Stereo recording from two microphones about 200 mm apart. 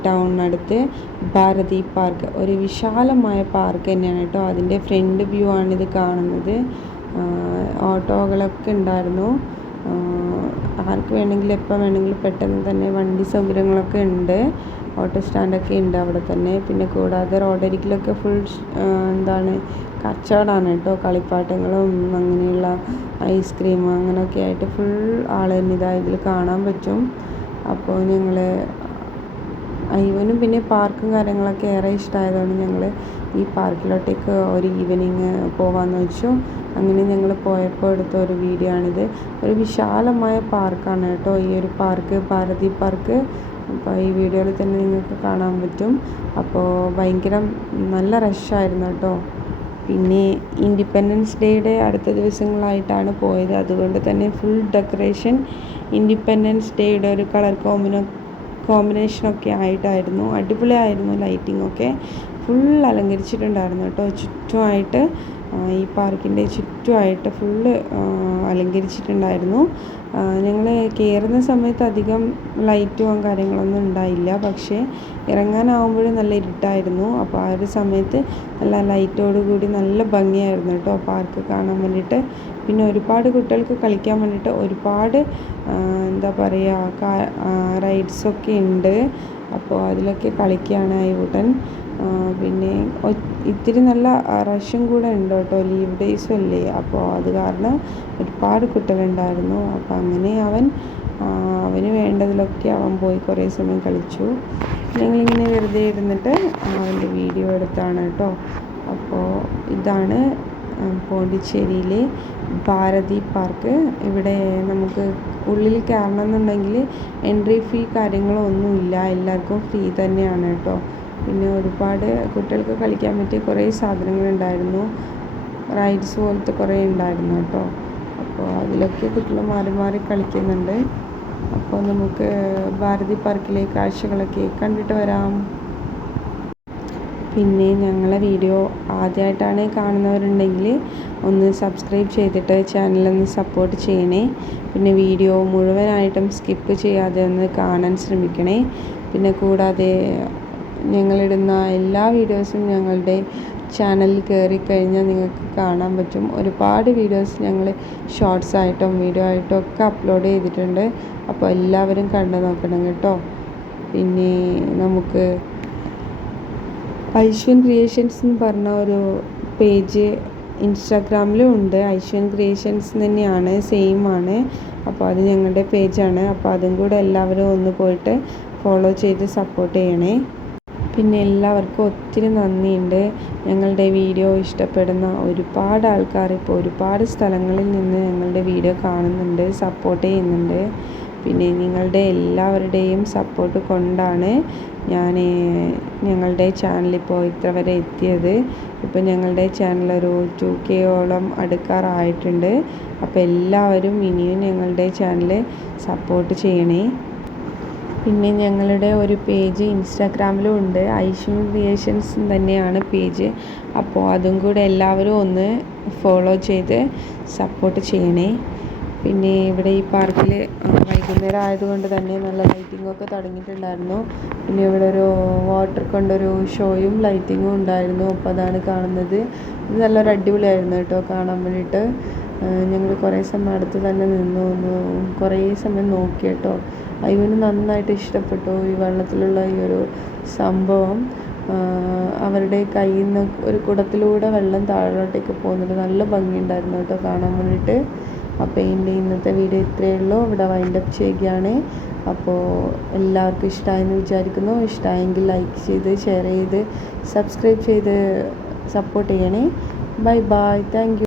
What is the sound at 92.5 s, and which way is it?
A woman's voice, 25° left (ahead or behind).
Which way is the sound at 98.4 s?
30° left (ahead or behind).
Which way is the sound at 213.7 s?
30° left (ahead or behind).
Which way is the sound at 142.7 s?
20° left (ahead or behind).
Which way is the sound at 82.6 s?
25° left (ahead or behind).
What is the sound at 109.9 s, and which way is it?
A woman's voice, 20° left (ahead or behind).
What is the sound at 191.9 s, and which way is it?
Speech, 20° left (ahead or behind).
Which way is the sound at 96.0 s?
25° left (ahead or behind).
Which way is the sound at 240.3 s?
5° left (ahead or behind).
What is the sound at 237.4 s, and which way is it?
A woman's voice, 10° left (ahead or behind).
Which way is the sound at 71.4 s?
20° left (ahead or behind).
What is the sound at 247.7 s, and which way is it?
A woman's voice, 10° left (ahead or behind).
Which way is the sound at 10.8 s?
20° left (ahead or behind).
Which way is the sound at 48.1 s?
15° left (ahead or behind).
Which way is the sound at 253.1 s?
15° left (ahead or behind).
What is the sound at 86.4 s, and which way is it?
A woman's voice, 25° left (ahead or behind).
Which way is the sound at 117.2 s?
20° left (ahead or behind).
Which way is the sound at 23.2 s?
15° left (ahead or behind).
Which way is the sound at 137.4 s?
20° left (ahead or behind).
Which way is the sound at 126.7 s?
20° left (ahead or behind).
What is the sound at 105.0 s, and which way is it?
A woman's voice, 25° left (ahead or behind).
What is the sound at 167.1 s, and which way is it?
A woman's voice, 20° left (ahead or behind).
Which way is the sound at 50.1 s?
30° left (ahead or behind).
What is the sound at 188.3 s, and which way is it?
A woman's voice, 20° left (ahead or behind).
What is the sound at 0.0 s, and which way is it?
A woman's voice, 30° left (ahead or behind).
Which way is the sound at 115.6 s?
20° left (ahead or behind).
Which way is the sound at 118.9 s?
20° left (ahead or behind).